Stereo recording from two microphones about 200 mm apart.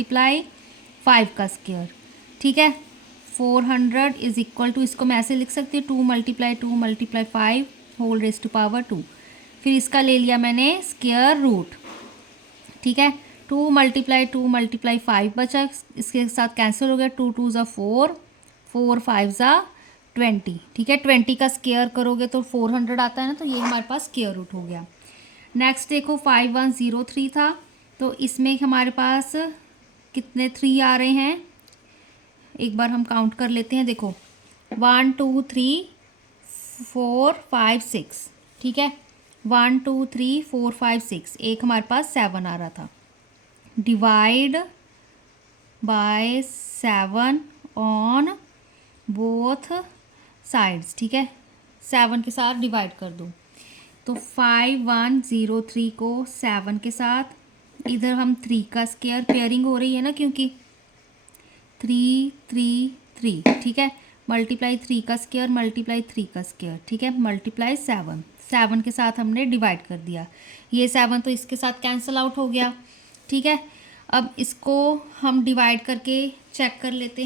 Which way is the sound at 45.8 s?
40° right (ahead or behind).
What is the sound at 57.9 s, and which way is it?
A woman's voice, 45° right (ahead or behind).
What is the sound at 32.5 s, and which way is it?
A woman's voice, 45° right (ahead or behind).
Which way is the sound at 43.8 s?
45° right (ahead or behind).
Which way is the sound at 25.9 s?
50° right (ahead or behind).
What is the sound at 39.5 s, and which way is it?
Speech, 40° right (ahead or behind).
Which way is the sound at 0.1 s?
40° right (ahead or behind).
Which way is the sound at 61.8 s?
50° right (ahead or behind).